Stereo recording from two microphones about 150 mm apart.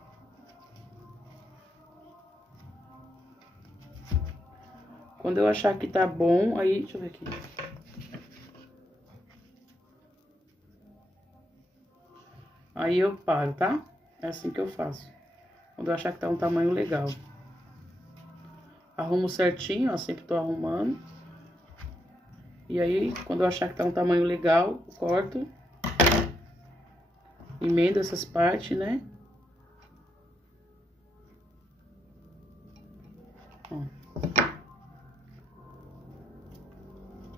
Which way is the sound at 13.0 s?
10° right (ahead or behind).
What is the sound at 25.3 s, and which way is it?
Speech, 35° right (ahead or behind).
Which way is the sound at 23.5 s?
20° right (ahead or behind).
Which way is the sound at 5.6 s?
15° right (ahead or behind).